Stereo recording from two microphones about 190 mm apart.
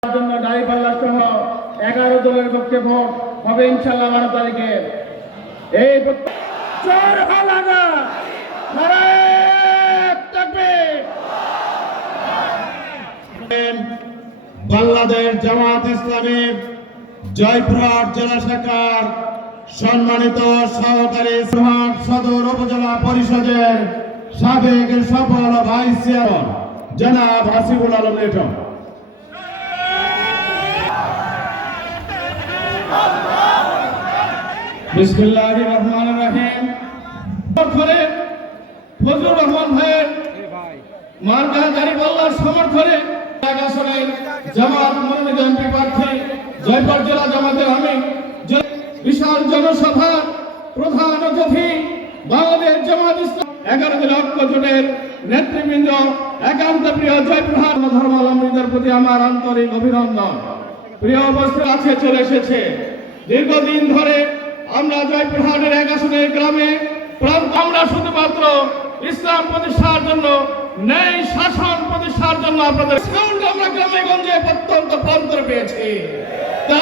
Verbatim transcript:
জন্য দাঁড়িপাল্লা সহ এগারো দলের পক্ষে ভোট হবে ইনশাআল্লাহ বারো তারিখে। এই চোর হালানা বাংলাদেশ জামাত ইসলামের জয়পুরহাট জেলা শাখার সম্মানিত সহকারী সদর উপজেলা পরিষদের সাবেক সফল ভাইস চেয়ারম্যান জনাব হাসিবুল আলম লিটন। বিসমিল্লাহির রহমানির রহিম। ফজলুর রহমান ভাইয়ের মার্কা দাঁড়িপাল্লার সমর্থনে জামাত মনোনীত এমপি প্রার্থী জয়পুরহাট জেলা জামাতের আমি বিশাল জনসভা প্রধান অতিথি বাংলাদেশ জামাত ইসলাম এগারো দিন ঐক্য জোটের নেতৃবৃন্দ একান্ত প্রিয় জয়পুরহাট ধর্মাবলম্বীদের প্রতি আমার আন্তরিক অভিনন্দন। প্রিয় অবস্থা কাছে চলে এসেছে। দীর্ঘদিন ধরে আমরা জয়পুরহাটের এক আসনের গ্রামে আমরা শুধুমাত্র ইসলাম প্রতিষ্ঠার জন্য ন্যায় শাসন প্রতিষ্ঠার জন্য আপনাদের আমরা গ্রামে গঞ্জে প্রত্যন্ত প্রান্তরে পেয়েছি।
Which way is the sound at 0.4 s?
70° left (ahead or behind).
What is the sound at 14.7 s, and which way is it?
A man's voice, 70° left (ahead or behind).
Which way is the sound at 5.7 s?
70° left (ahead or behind).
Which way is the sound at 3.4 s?
65° left (ahead or behind).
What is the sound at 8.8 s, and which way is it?
Sheep, 70° left (ahead or behind).